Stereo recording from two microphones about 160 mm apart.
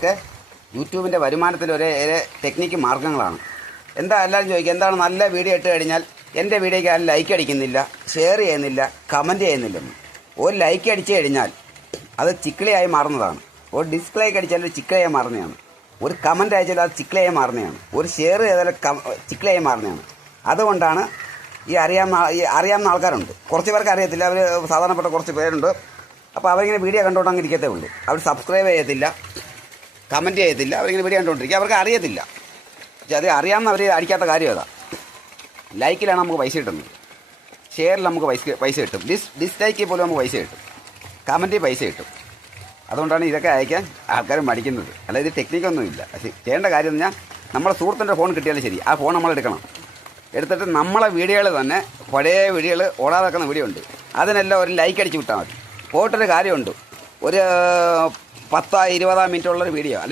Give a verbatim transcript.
ഒക്കെ യൂട്യൂബിൻ്റെ വരുമാനത്തിൻ്റെ ഒരേ ടെക്നിക്ക് മാർഗ്ഗങ്ങളാണ്. എന്താ എല്ലാവരും ചോദിക്കുക, എന്താണ് നല്ല വീഡിയോ ഇട്ട് കഴിഞ്ഞാൽ എൻ്റെ വീഡിയോയ്ക്ക് ആരും ലൈക്ക് അടിക്കുന്നില്ല, ഷെയർ ചെയ്യുന്നില്ല, കമൻറ്റ് ചെയ്യുന്നില്ലെന്ന്. ഒരു ലൈക്ക് അടിച്ചു കഴിഞ്ഞാൽ അത് ചിക്കിളിയായി മാറുന്നതാണ്. ഒരു ഡിസ്ലൈക്ക് അടിച്ചാൽ ഒരു ചിക്കിളിയായി മാറുന്നതാണ്. ഒരു കമൻറ്റ് അയച്ചാൽ അത് ചിക്കിളിയായി മാറുന്നതാണ്. ഒരു ഷെയർ ചെയ്താൽ ചിക്കിളിയായി മാറുന്നതാണ്. അതുകൊണ്ടാണ് ഈ അറിയാവുന്ന ഈ അറിയാവുന്ന ആൾക്കാരുണ്ട്, കുറച്ച് പേർക്ക് അറിയത്തില്ല, അവർ സാധാരണപ്പെട്ട കുറച്ച് പേരുണ്ട്. അപ്പോൾ അവരിങ്ങനെ വീഡിയോ കണ്ടുകൊണ്ടങ്ങ് ഇരിക്കത്തേ ഉള്ളൂ. അവർ സബ്സ്ക്രൈബ് ചെയ്യത്തില്ല, കമൻറ്റ് ചെയ്യത്തില്ല, അവരിങ്ങനെ വീഡിയോ കണ്ടുകൊണ്ടിരിക്കുക. അവർക്ക് അറിയത്തില്ല. പക്ഷേ അത് അറിയാവുന്ന അവർ അടിക്കാത്ത കാര്യം അതാ. ലൈക്കിലാണ് നമുക്ക് പൈസ കിട്ടുന്നത്, ഷെയറിൽ നമുക്ക് പൈസ പൈസ കിട്ടും, ഡിസ് ഡിസ്ലൈക്കിൽ പോലും നമുക്ക് പൈസ കിട്ടും, കമൻറ്റിൽ പൈസ കിട്ടും. അതുകൊണ്ടാണ് ഇതൊക്കെ അയക്കാൻ ആൾക്കാർ മടിക്കുന്നത്. അല്ലാതെ ഇത് ടെക്നിക്കൊന്നുമില്ല. ചെയ്യേണ്ട കാര്യം എന്ന് പറഞ്ഞാൽ നമ്മളെ സുഹൃത്തിൻ്റെ ഫോൺ കിട്ടിയാലും ശരി, ആ ഫോൺ നമ്മൾ എടുക്കണം. എടുത്തിട്ട് നമ്മളെ വീഡിയോകൾ തന്നെ പഴയ വീഡിയോകൾ ഓടാതെ വെക്കുന്ന വീഡിയോ ഉണ്ട്, അതിനെല്ലാം ഒരു ലൈക്ക് അടിച്ച് വിട്ടാൽ മതി. പോയിട്ടൊരു കാര്യമുണ്ട്, ഒരു പത്താ ഇരുപതാം മിനിറ്റുള്ളൊരു വീഡിയോ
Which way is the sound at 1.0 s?
10° left (ahead or behind).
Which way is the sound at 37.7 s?
5° left (ahead or behind).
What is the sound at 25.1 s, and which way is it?
Speech, centre (ahead or behind).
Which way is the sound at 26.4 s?
15° left (ahead or behind).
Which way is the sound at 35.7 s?
5° left (ahead or behind).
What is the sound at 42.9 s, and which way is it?
A man's voice, 5° left (ahead or behind).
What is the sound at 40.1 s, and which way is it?
A man's voice, 5° left (ahead or behind).